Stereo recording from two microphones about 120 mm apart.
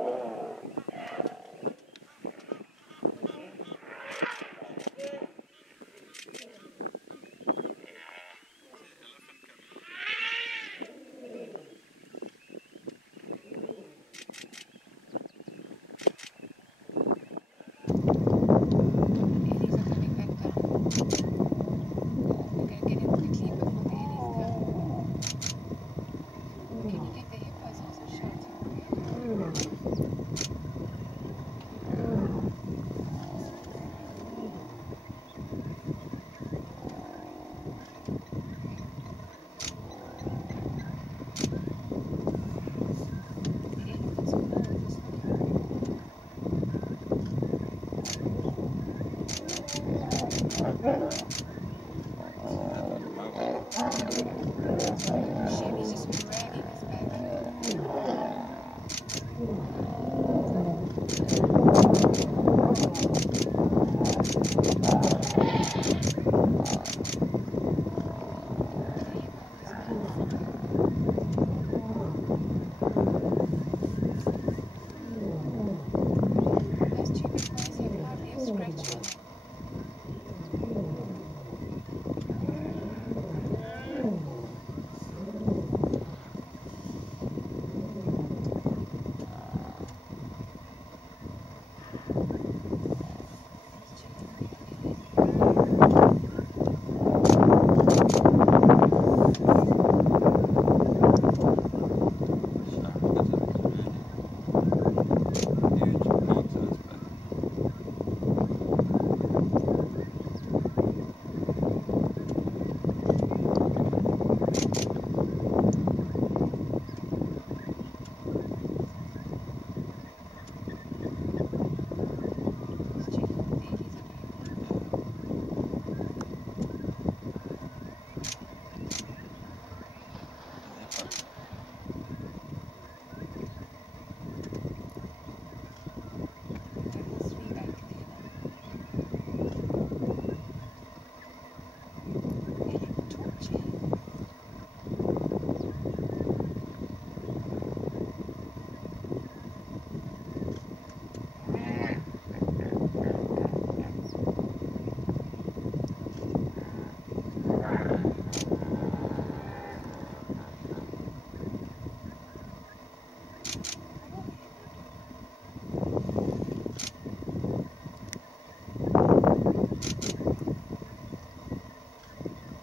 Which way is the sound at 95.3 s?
25° right (ahead or behind).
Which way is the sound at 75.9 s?
25° right (ahead or behind).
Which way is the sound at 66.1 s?
20° right (ahead or behind).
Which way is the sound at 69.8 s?
Centre (ahead or behind).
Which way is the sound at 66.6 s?
10° left (ahead or behind).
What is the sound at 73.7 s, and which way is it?
Vehicle, 10° right (ahead or behind).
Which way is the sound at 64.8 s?
5° left (ahead or behind).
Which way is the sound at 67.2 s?
15° right (ahead or behind).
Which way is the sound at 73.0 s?
5° right (ahead or behind).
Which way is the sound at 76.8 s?
Centre (ahead or behind).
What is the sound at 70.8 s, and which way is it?
Vehicle, 20° right (ahead or behind).